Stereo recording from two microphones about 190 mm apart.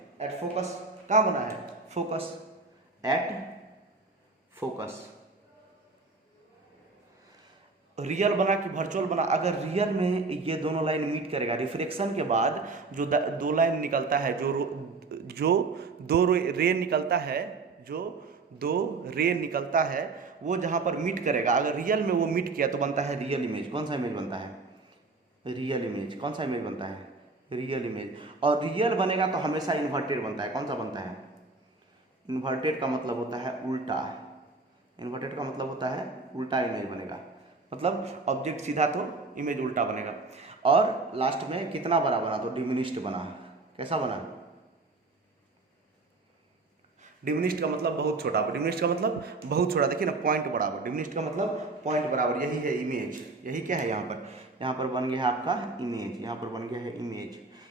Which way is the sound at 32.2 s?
20° right (ahead or behind).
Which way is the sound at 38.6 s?
35° right (ahead or behind).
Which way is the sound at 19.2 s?
50° right (ahead or behind).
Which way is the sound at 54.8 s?
25° right (ahead or behind).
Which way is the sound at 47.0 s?
50° right (ahead or behind).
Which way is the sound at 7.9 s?
35° right (ahead or behind).